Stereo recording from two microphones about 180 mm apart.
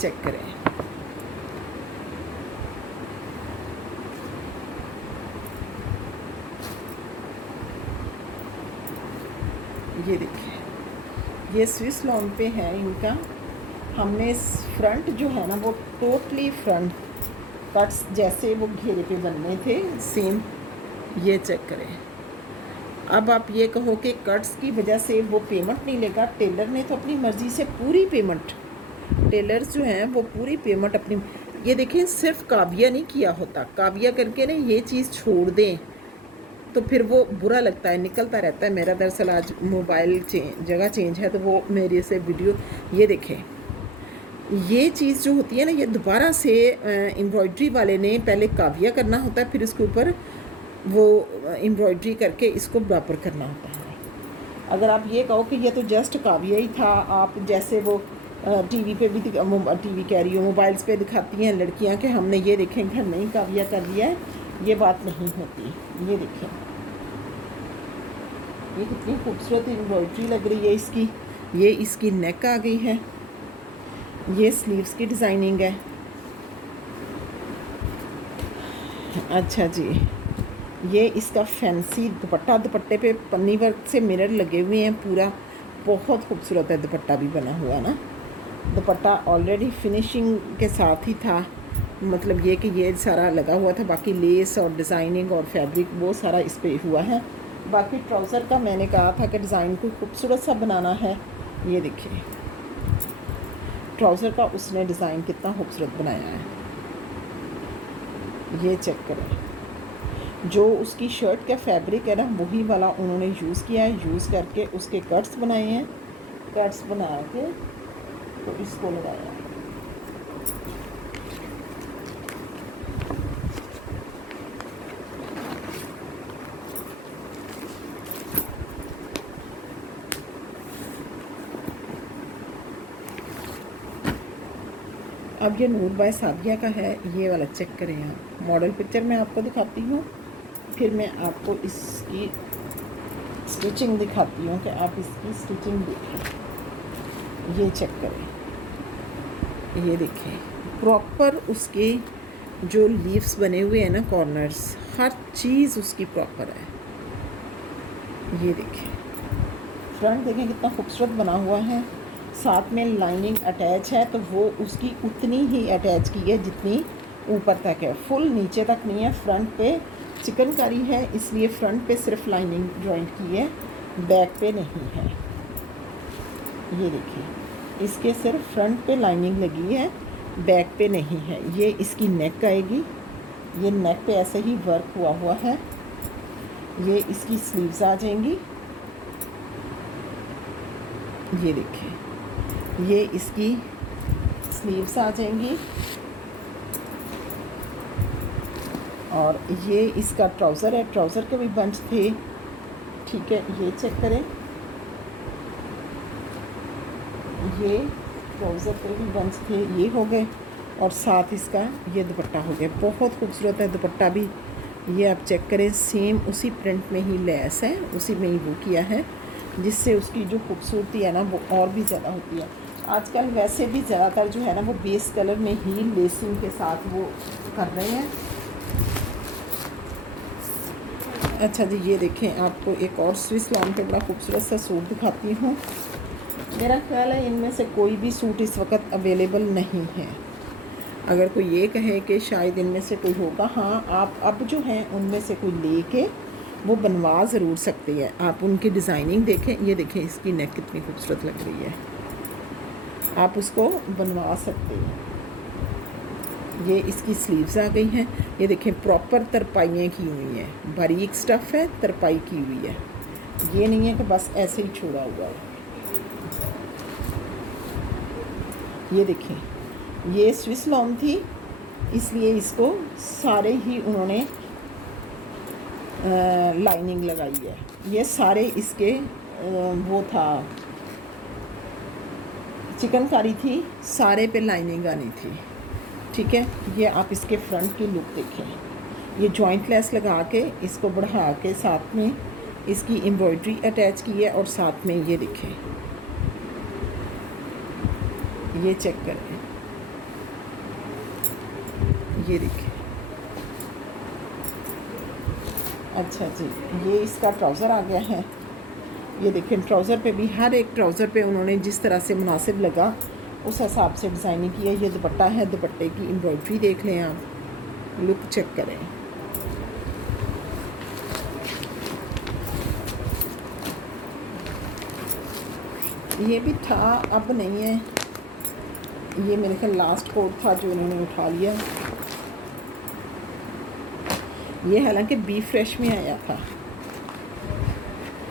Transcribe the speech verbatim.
ಚಕ್ಕರೆ, ये देखिए ये स्विस लॉन पे है इनका। हमने फ्रंट जो है ना वो टोटली फ्रंट कट्स जैसे वो घेरे पे बनने थे सेम, ये चेक करें। अब आप ये कहो कि कट्स की वजह से वो पेमेंट नहीं लेगा, टेलर ने तो अपनी मर्ज़ी से पूरी पेमेंट, टेलर्स जो हैं वो पूरी पेमेंट अपनी, ये देखें सिर्फ काविया नहीं किया होता, काविया करके ना ये चीज़ छोड़ दें तो फिर वो बुरा लगता है, निकलता रहता है। मेरा दरअसल आज मोबाइल चेंज जगह चेंज है तो वो मेरे से वीडियो, ये देखें ये चीज़ जो होती है ना ये दोबारा से एम्ब्रॉयड्री वाले ने पहले काविया करना होता है, फिर इसके ऊपर वो एम्ब्रॉयड्री करके इसको बराबर करना होता है। अगर आप ये कहो कि ये तो जस्ट काविया ही था, आप जैसे वो टीवी पे भी टीवी कह रही हो मोबाइल्स पे दिखाती हैं लड़कियां कि हमने ये देखें घर में ही काविया कर दिया है, ये बात नहीं होती। ये देखें ये कितनी खूबसूरत एम्ब्रॉयड्री लग रही है इसकी, ये इसकी नेक आ गई है, ये स्लीव्स की डिज़ाइनिंग है। अच्छा जी, ये इसका फैंसी दुपट्टा, दुपट्टे पे पन्नी वर्क से मिरर लगे हुए हैं, पूरा बहुत खूबसूरत है दुपट्टा भी बना हुआ ना। दुपट्टा ऑलरेडी फिनिशिंग के साथ ही था, मतलब ये कि ये सारा लगा हुआ था, बाकी लेस और डिज़ाइनिंग और फैब्रिक वो सारा इस पे हुआ है। बाकी ट्राउज़र का मैंने कहा था कि डिज़ाइन को खूबसूरत सा बनाना है, ये देखिए ट्राउज़र का उसने डिज़ाइन कितना खूबसूरत बनाया है, ये चेक करें। जो उसकी शर्ट का फैब्रिक है ना वही वाला उन्होंने यूज़ किया है, यूज़ करके उसके कट्स बनाए हैं, कट्स बना के तो इसको लगाया है। अब ये नूर बाय सादिया का है, ये वाला चेक करें आप, मॉडल पिक्चर मैं आपको दिखाती हूँ, फिर मैं आपको इसकी स्टिचिंग दिखाती हूँ कि आप इसकी स्टिचिंग देखें। ये चेक करें, ये देखें प्रॉपर उसके जो लीव्स बने हुए हैं ना कॉर्नर्स, हर चीज़ उसकी प्रॉपर है। ये देखें फ्रंट देखें कितना खूबसूरत बना हुआ है, साथ में लाइनिंग अटैच है तो वो उसकी उतनी ही अटैच की है जितनी ऊपर तक है, फुल नीचे तक नहीं है। फ्रंट पे चिकनकारी है इसलिए फ्रंट पे सिर्फ लाइनिंग जॉइंट की है, बैक पे नहीं है। ये देखिए इसके सिर्फ फ्रंट पे लाइनिंग लगी है, बैक पे नहीं है। ये इसकी नेक आएगी, ये नेक पे ऐसे ही वर्क हुआ हुआ है। ये इसकी स्लीव्स आ जाएंगी, ये देखिए, ये इसकी स्लीव्स आ जाएंगी और ये इसका ट्राउज़र है। ट्राउज़र के भी बंच थे, ठीक है। ये चेक करें, ये ट्राउज़र के भी बंच थे, ये हो गए और साथ इसका ये दुपट्टा हो गया। बहुत खूबसूरत है दुपट्टा भी, ये आप चेक करें। सेम उसी प्रिंट में ही लेस है, उसी में ही वो किया है, जिससे उसकी जो खूबसूरती है ना वो और भी ज़्यादा होती है। आजकल वैसे भी ज़्यादातर जो है ना वो बेस कलर में ही लेसिंग के साथ वो कर रहे हैं। अच्छा जी, ये देखें, आपको एक और स्विस लॉन पे बड़ा खूबसूरत सा सूट दिखाती हूँ। मेरा ख्याल है इनमें से कोई भी सूट इस वक्त अवेलेबल नहीं है। अगर कोई ये कहे कि शायद इनमें से कोई होगा, हाँ, आप अब जो हैं उनमें से कोई लेके वो बनवा ज़रूर सकती है। आप उनकी डिज़ाइनिंग देखें, ये देखें इसकी नेक कितनी खूबसूरत लग रही है, आप उसको बनवा सकते हैं। ये इसकी स्लीव्स आ गई हैं, ये देखें प्रॉपर तरपाइयाँ की हुई हैं, बारीक स्टफ़ है, तरपाई की हुई है। ये नहीं है कि बस ऐसे ही छोड़ा हुआ है। ये देखें, ये स्विस लॉन थी, इसलिए इसको सारे ही उन्होंने आ, लाइनिंग लगाई है। ये सारे इसके आ, वो था चिकनकारी थी, सारे पे लाइनिंग आनी थी, ठीक है। ये आप इसके फ्रंट की लुक देखें, ये जॉइंट लेस लगा के इसको बढ़ा के साथ में इसकी एम्ब्रॉयडरी अटैच की है और साथ में ये देखें, ये चेक करें, ये देखें। अच्छा जी, ये इसका ट्राउज़र आ गया है। ये देखें, ट्राउज़र पे भी हर एक ट्राउज़र पे उन्होंने जिस तरह से मुनासिब लगा उस हिसाब से डिज़ाइनिंग की है। ये दुपट्टा है, दुपट्टे की एम्ब्रॉयडरी देख लें आप, लुक चेक करें। ये भी था, अब नहीं है, ये मेरे ख्याल लास्ट कोट था जो उन्होंने उठा लिया। ये हालांकि बी फ्रेश में आया था।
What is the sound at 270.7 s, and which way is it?
A woman's voice, 40° right (ahead or behind).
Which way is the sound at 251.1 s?
75° right (ahead or behind).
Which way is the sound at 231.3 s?
55° right (ahead or behind).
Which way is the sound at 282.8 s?
40° right (ahead or behind).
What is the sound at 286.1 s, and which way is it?
A woman's voice, 55° right (ahead or behind).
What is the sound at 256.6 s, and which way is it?
Speech, 55° right (ahead or behind).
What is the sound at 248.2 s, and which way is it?
Speech, 60° right (ahead or behind).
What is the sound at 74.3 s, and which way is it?
A woman's voice, 50° right (ahead or behind).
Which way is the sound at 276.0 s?
50° right (ahead or behind).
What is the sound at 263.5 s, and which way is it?
Speech, 50° right (ahead or behind).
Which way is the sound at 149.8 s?
65° right (ahead or behind).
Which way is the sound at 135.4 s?
50° right (ahead or behind).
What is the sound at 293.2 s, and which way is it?
A woman's voice, 55° right (ahead or behind).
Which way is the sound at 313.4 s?
35° right (ahead or behind).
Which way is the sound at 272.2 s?
45° right (ahead or behind).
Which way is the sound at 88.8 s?
40° right (ahead or behind).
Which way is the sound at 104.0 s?
40° right (ahead or behind).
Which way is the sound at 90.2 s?
50° right (ahead or behind).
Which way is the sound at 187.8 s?
35° right (ahead or behind).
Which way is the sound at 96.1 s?
40° right (ahead or behind).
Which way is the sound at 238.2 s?
40° right (ahead or behind).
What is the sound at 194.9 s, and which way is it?
A woman's voice, 30° right (ahead or behind).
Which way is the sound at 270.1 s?
40° right (ahead or behind).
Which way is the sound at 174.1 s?
40° right (ahead or behind).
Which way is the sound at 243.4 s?
45° right (ahead or behind).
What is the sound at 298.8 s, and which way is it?
Speech, 50° right (ahead or behind).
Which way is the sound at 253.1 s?
50° right (ahead or behind).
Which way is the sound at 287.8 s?
35° right (ahead or behind).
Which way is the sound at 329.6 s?
50° right (ahead or behind).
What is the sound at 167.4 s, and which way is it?
A woman's voice, 40° right (ahead or behind).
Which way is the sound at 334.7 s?
50° right (ahead or behind).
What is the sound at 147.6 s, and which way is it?
A woman's voice, 40° right (ahead or behind).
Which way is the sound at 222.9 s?
35° right (ahead or behind).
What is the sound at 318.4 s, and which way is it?
Speech, 60° right (ahead or behind).